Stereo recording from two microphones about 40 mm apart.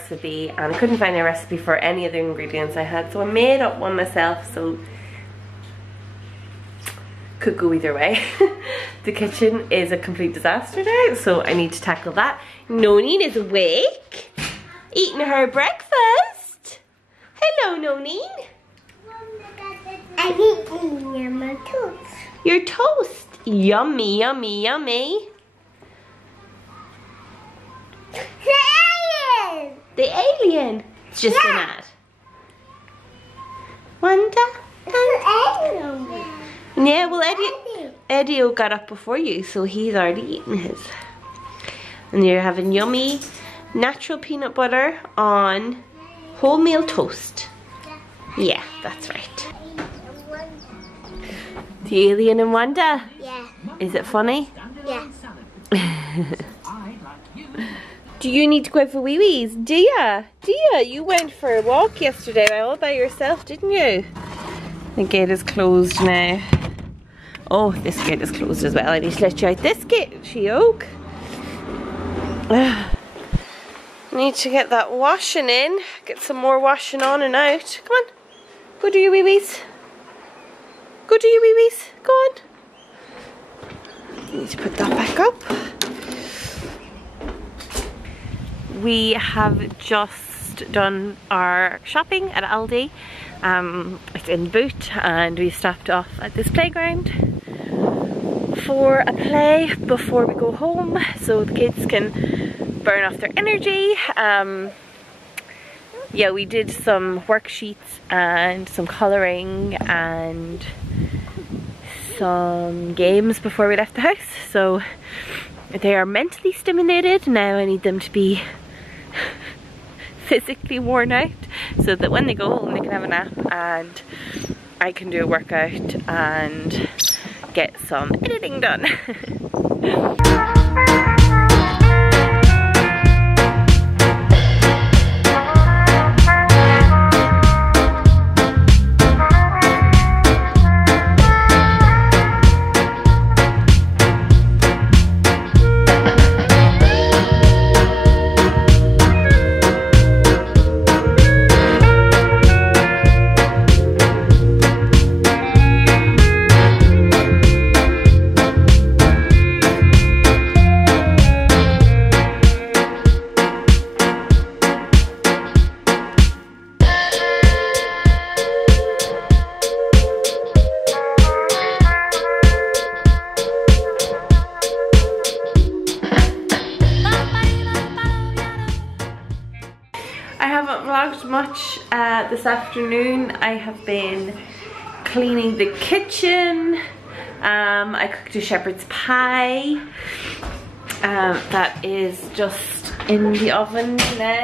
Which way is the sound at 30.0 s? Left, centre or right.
Left.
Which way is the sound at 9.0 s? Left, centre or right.
Centre.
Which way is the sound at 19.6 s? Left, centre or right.
Centre.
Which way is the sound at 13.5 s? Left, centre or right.
Left.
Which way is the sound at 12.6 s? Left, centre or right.
Centre.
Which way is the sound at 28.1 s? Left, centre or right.
Centre.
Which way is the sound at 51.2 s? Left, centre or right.
Centre.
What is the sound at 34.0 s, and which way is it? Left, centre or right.
Speech, left.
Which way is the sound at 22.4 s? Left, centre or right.
Left.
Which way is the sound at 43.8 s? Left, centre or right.
Left.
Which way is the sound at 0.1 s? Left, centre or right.
Centre.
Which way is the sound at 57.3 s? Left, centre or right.
Centre.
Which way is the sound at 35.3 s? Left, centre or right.
Centre.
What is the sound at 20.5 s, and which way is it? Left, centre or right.
A child's voice, centre.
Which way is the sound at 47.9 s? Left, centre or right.
Left.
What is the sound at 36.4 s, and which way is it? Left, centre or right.
A woman's voice, left.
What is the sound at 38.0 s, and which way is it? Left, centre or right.
A woman's voice, left.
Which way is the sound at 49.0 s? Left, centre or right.
Left.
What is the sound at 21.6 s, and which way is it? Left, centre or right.
Babbling, centre.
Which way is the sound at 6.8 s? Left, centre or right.
Centre.